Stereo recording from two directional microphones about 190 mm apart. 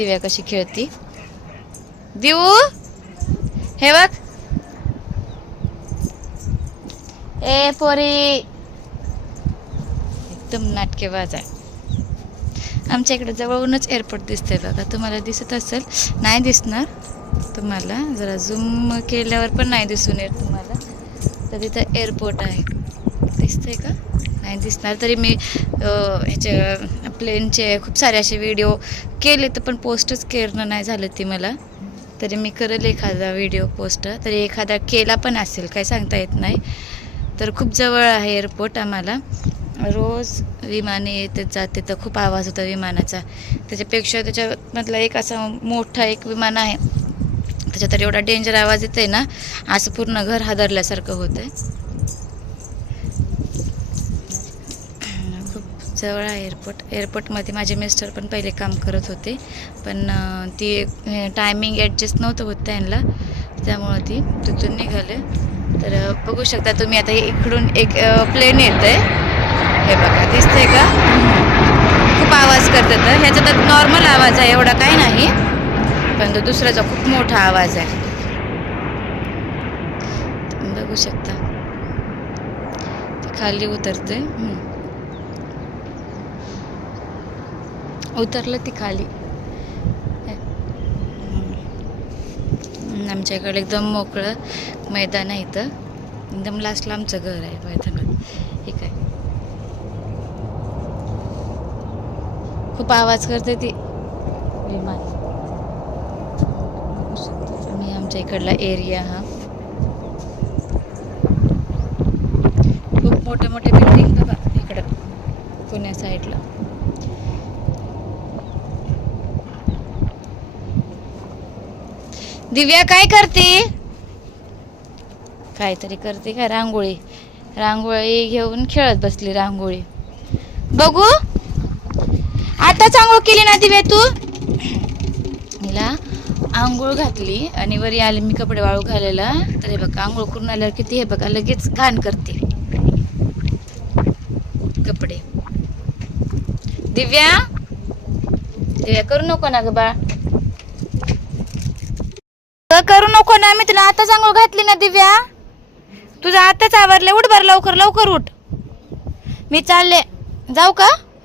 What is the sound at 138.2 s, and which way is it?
Speech, 5° left (ahead or behind).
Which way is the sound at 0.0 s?
10° left (ahead or behind).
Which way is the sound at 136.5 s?
10° left (ahead or behind).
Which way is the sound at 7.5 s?
10° right (ahead or behind).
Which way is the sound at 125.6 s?
10° right (ahead or behind).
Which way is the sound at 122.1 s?
5° left (ahead or behind).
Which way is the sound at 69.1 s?
20° right (ahead or behind).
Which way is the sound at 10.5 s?
Centre (ahead or behind).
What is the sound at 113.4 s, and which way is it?
A woman's voice, 5° left (ahead or behind).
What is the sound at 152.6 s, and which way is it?
A woman's voice, 5° right (ahead or behind).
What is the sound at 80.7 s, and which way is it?
Vehicle, 20° right (ahead or behind).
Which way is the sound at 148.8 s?
Centre (ahead or behind).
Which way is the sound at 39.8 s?
5° right (ahead or behind).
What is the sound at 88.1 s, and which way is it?
Speech, 10° right (ahead or behind).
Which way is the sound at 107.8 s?
20° left (ahead or behind).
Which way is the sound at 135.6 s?
Centre (ahead or behind).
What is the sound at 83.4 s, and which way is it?
Speech, 20° right (ahead or behind).